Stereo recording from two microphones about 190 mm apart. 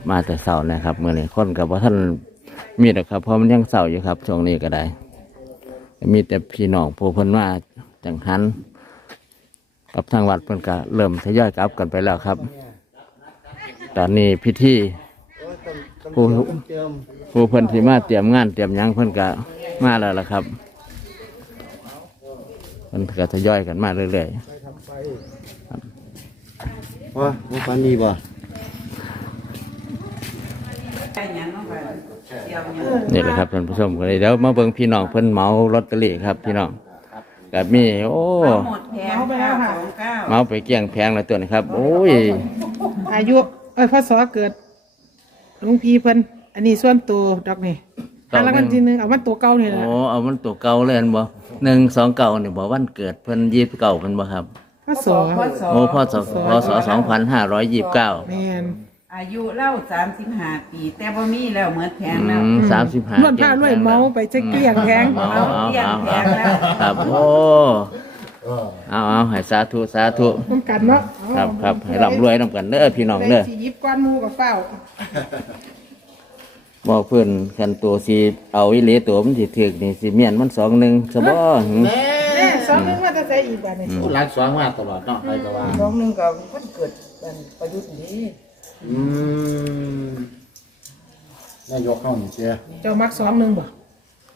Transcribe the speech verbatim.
มาแต่เสาร์นะครับเมื่อนี้คนกับว่าท่านมีดครับเพราะมันยังเสาร์อยู่ครับช่วงนี้ก็ได้มีแต่พี่น้องผู้เพิ่นมาจังหันกับทางวัดเพิ่นก็เริ่มทยอยกลับกันไปแล้วครับตอนนี้พิธีผู้ผู้เพิ่นที่มาเตรียมงานเตรียมยังเพิ่นก็มาแล้วล่ะครับเพิ่นก็ทยอยกันมาเรื่อยๆว่าว่าปานนี้บ่นี่แหละครับท่านผู้ชมก็เลยเดี๋ยวมาเบิ่งพี่น้องเพิ่นเหมาลอตเตอรี่ครับพี่น้องกับมีโอ้เมาไปเกี่ยงแพงแล้วตัวนี้ครับโอ้ยอายุเอ้ยพศเกิดหลวงพี่เพิ่นอันนี้ส่วนตัวดอกนี่อันละกันทีนึงเอามันตัวเก่านี่แหละโอ้เอามันตัวเก่าเลยอันบ่หนึ่งสองเก่านี่บ่วันเกิดเพิ่นยี่สิบเก้าเพิ่นบ่ครับพศโอ้พศพศสองพันห้าร้อยยี่สิบเก้าแม่นอายุเล่าสามสิบห้าปีแต่บ่มีแล้วเหมือนแพงแล้วสามสิบห้าล้วนผ้าล้วยเมาไปจะเกลี้ยงแพงเมาเกลี้ยงแพงแล้วครับโอ้เอาเอาให้สาธุสาธุน้ำกันเนาะครับครับให้ร่ำรวยน้ำกันเด้อพี่น้องเด้อสียิบก้อนมูกับเฝ้าบอกเพื่อนคันตัวสีเอาวิเลตัวมันสิถึกนี่สิเมียนมันสองหนึ่งสบอแม่สองหนึ่งว่าจะใส่อีกแบบนี้หลังสองมาตลอดเนาะไปตลอดสองหนึ่งก็มันเกิดเป็นประยุทธ์นี้อืมนายกเข้าหนิเจ้าเจ้ามักสองหนึ่งบ่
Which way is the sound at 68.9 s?
5° left (ahead or behind).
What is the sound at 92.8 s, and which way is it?
Speech, 50° right (ahead or behind).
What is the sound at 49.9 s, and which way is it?
A man's voice, centre (ahead or behind).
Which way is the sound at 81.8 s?
65° left (ahead or behind).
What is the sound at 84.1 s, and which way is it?
Speech, 70° left (ahead or behind).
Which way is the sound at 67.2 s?
5° left (ahead or behind).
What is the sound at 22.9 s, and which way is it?
Speech, 20° left (ahead or behind).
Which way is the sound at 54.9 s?
55° right (ahead or behind).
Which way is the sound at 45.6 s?
45° right (ahead or behind).